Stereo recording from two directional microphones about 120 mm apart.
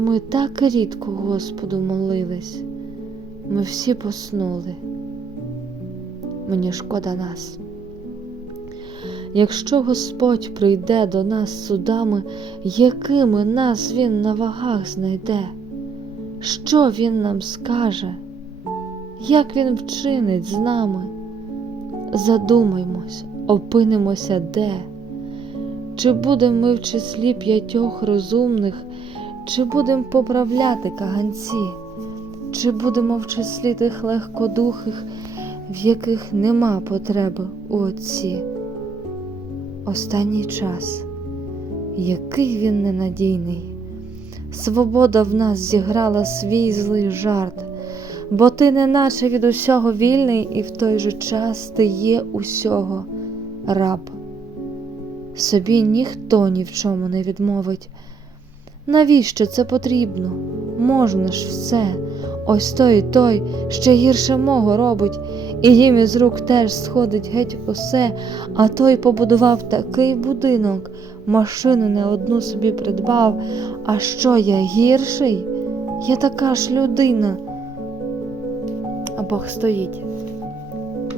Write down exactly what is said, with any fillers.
Ми так рідко Господу молились, ми всі поснули. Мені шкода нас. Якщо Господь прийде до нас судами, якими нас Він на вагах знайде? Що Він нам скаже? Як Він вчинить з нами? Задумаймось, опинимося де? Чи будемо ми в числі п'ятьох розумних, чи будемо поправляти каганці, чи будемо в числі тих легкодухих, в яких нема потреби у Отці? Останній час, який він ненадійний. Свобода в нас зіграла свій злий жарт, бо ти неначе від усього вільний, і в той же час ти є усього раб. Собі ніхто ні в чому не відмовить. Навіщо це потрібно? Можна ж все. Ось той і той ще гірше мого робить, і їм із рук теж сходить геть усе, а той побудував такий будинок, машину не одну собі придбав. А що, я гірший? Я така ж людина. А Бог стоїть.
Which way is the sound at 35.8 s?
25° right (ahead or behind).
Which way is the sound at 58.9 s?
30° right (ahead or behind).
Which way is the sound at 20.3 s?
40° right (ahead or behind).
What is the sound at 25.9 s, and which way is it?
Music, 40° right (ahead or behind).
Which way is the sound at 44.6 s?
25° right (ahead or behind).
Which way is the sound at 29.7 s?
25° right (ahead or behind).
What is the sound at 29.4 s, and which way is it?
Speech, 40° right (ahead or behind).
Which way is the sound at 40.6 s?
20° right (ahead or behind).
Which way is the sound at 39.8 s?
25° right (ahead or behind).